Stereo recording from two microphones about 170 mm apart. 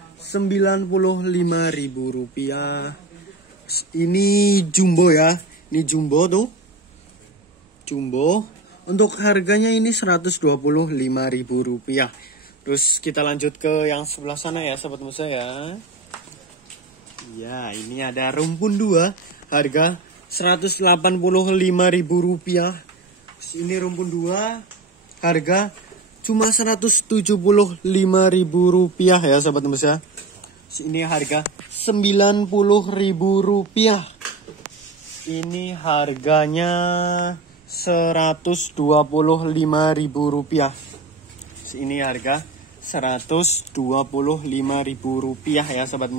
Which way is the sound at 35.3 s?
35° left (ahead or behind).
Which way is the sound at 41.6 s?
50° left (ahead or behind).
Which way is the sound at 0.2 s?
80° left.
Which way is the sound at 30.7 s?
70° left (ahead or behind).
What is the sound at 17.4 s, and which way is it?
Speech, 55° left (ahead or behind).